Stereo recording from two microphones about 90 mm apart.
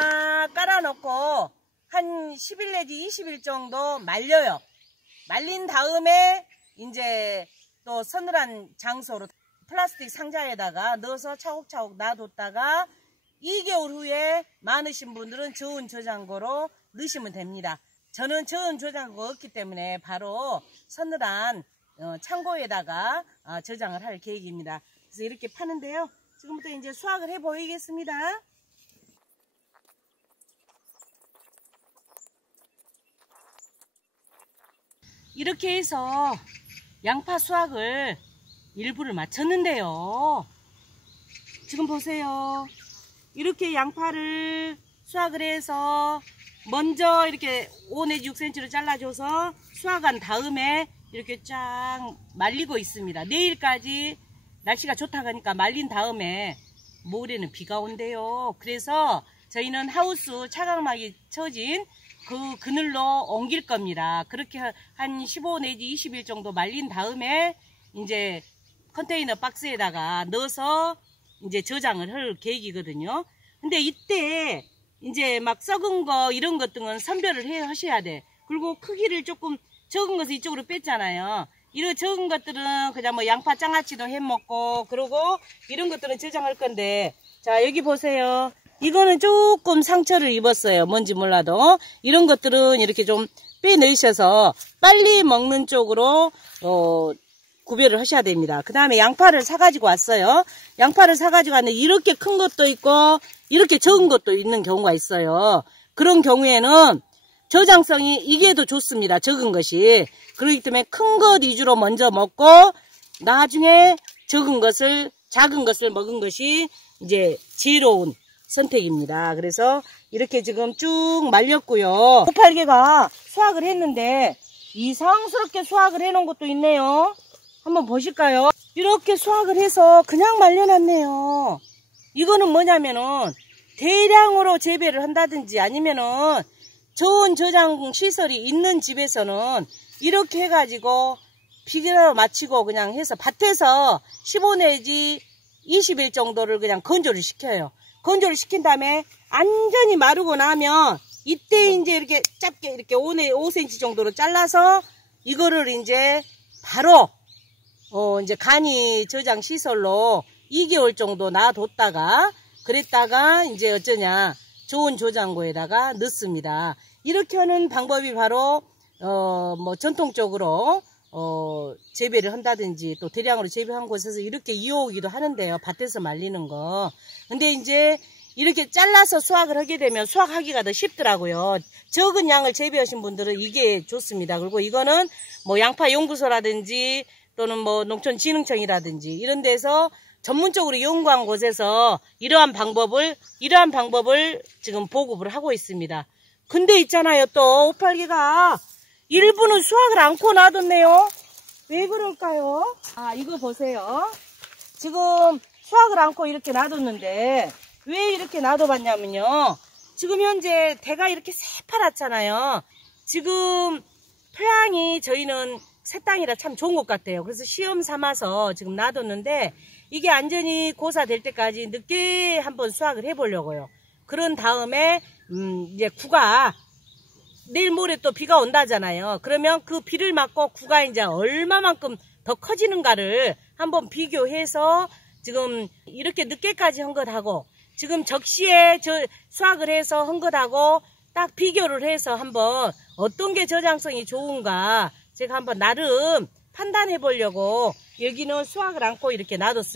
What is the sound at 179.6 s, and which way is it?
Speech, 20° right (ahead or behind).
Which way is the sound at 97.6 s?
55° right (ahead or behind).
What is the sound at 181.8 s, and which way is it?
Speech, 35° left (ahead or behind).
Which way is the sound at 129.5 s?
25° right (ahead or behind).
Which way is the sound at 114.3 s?
50° right (ahead or behind).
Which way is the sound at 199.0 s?
25° right (ahead or behind).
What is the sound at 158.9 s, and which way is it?
Speech, 40° right (ahead or behind).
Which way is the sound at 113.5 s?
50° right (ahead or behind).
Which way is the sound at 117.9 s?
90° right.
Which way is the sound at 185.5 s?
5° left (ahead or behind).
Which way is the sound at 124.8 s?
10° right (ahead or behind).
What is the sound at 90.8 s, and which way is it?
Speech, 55° right (ahead or behind).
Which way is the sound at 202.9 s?
10° right (ahead or behind).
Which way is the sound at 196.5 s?
15° left (ahead or behind).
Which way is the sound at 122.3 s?
25° right (ahead or behind).